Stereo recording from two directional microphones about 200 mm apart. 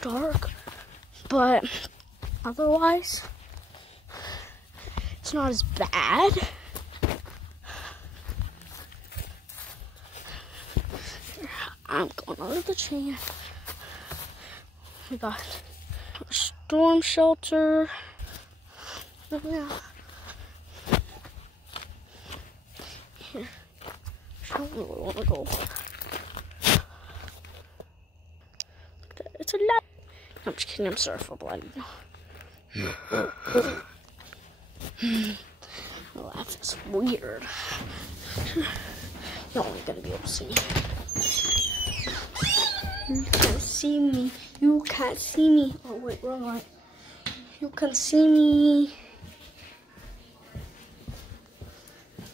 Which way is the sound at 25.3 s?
35° left (ahead or behind).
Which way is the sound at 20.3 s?
5° right (ahead or behind).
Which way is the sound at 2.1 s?
15° left (ahead or behind).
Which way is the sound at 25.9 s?
55° left (ahead or behind).